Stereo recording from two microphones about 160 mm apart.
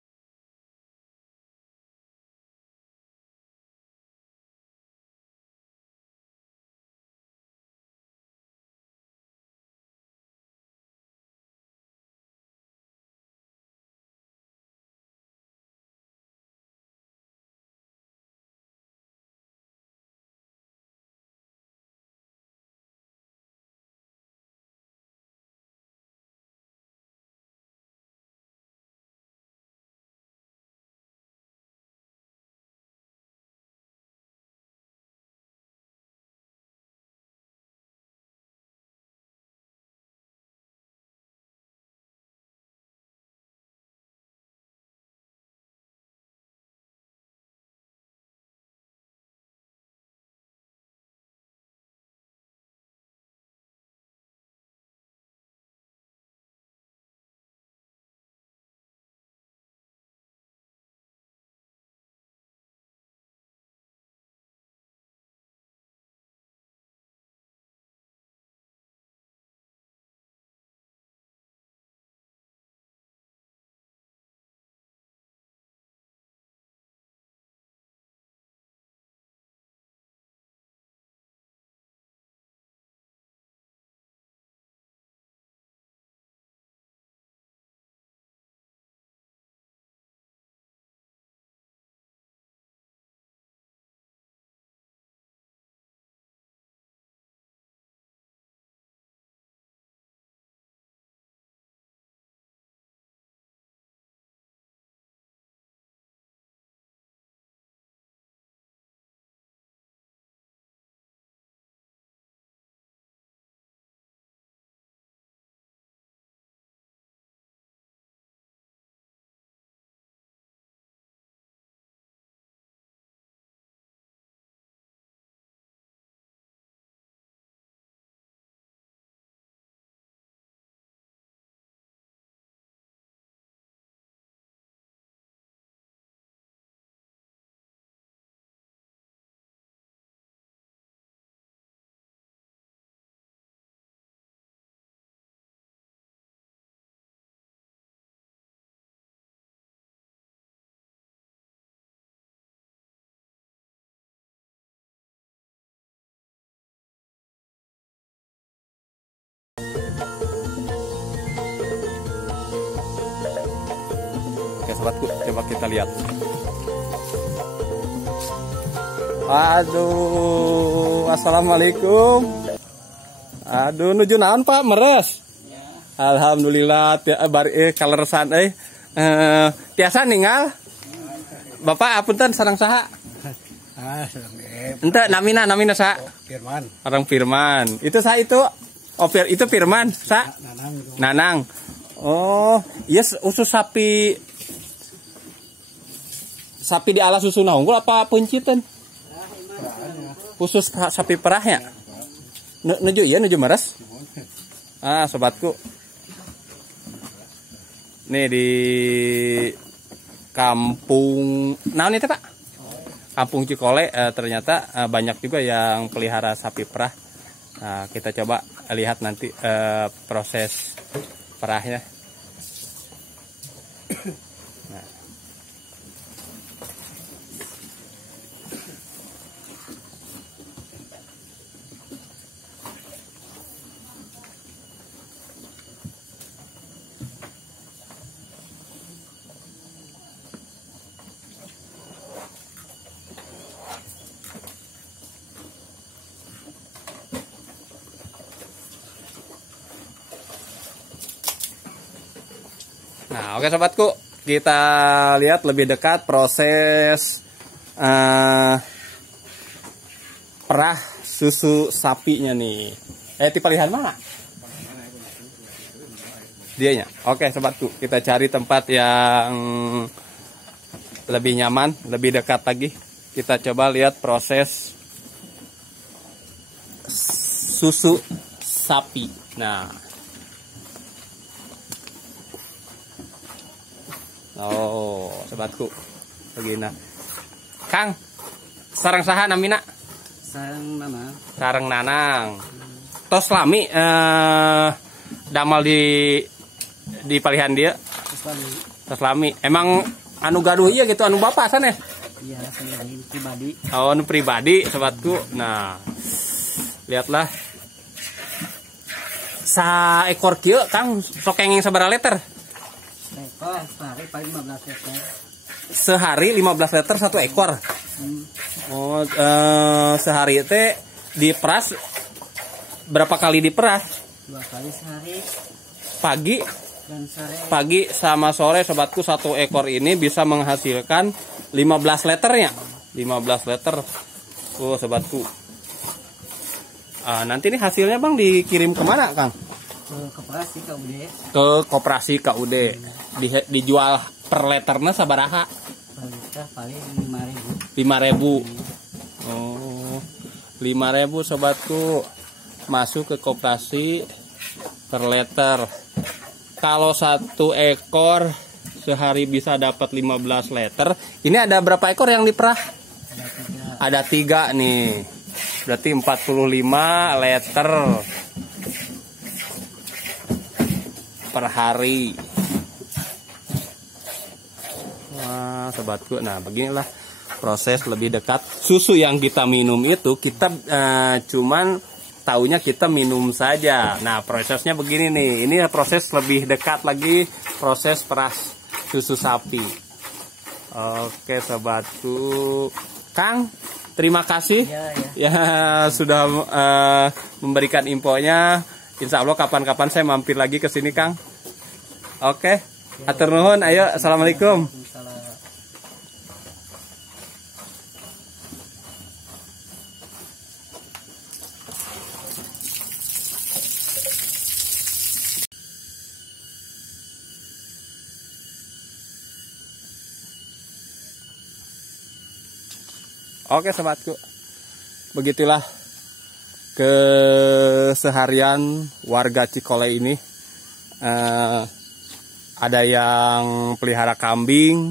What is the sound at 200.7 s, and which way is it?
Speech, 20° right (ahead or behind).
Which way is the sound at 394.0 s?
25° right (ahead or behind).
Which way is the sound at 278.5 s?
30° right (ahead or behind).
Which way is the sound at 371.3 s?
20° right (ahead or behind).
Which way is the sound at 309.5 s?
15° right (ahead or behind).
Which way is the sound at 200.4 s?
35° right (ahead or behind).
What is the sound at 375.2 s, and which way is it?
Speech, 20° right (ahead or behind).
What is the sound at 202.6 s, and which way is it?
Speech, 25° right (ahead or behind).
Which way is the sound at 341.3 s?
30° right (ahead or behind).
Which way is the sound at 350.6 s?
30° right (ahead or behind).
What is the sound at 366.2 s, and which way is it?
Speech, 15° right (ahead or behind).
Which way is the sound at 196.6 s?
25° right (ahead or behind).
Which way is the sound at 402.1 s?
10° right (ahead or behind).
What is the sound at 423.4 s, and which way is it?
Speech, 15° right (ahead or behind).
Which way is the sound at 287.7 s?
5° right (ahead or behind).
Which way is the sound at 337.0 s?
10° right (ahead or behind).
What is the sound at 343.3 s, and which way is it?
A man's voice, 25° right (ahead or behind).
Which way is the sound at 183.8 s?
10° left (ahead or behind).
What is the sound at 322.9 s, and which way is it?
Speech, 10° right (ahead or behind).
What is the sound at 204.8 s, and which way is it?
Speech, 15° right (ahead or behind).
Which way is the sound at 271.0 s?
15° right (ahead or behind).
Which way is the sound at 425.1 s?
25° right (ahead or behind).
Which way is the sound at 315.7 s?
15° right (ahead or behind).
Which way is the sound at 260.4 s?
20° right (ahead or behind).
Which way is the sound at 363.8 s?
25° right (ahead or behind).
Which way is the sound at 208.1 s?
10° right (ahead or behind).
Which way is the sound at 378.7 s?
40° right (ahead or behind).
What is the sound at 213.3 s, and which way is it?
Speech, 15° right (ahead or behind).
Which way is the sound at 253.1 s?
Centre (ahead or behind).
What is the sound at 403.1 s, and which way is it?
Mantra, 10° right (ahead or behind).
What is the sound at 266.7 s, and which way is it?
Speech, 15° right (ahead or behind).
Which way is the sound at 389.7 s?
Centre (ahead or behind).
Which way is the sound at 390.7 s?
20° right (ahead or behind).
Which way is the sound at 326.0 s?
15° right (ahead or behind).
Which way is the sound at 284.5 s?
25° right (ahead or behind).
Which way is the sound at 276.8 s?
20° right (ahead or behind).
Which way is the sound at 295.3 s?
5° right (ahead or behind).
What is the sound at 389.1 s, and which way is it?
Mantra, 20° right (ahead or behind).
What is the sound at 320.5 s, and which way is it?
Speech, 15° right (ahead or behind).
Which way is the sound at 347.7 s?
35° right (ahead or behind).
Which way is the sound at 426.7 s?
25° right (ahead or behind).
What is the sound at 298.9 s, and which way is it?
Speech, 10° right (ahead or behind).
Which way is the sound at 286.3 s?
15° right (ahead or behind).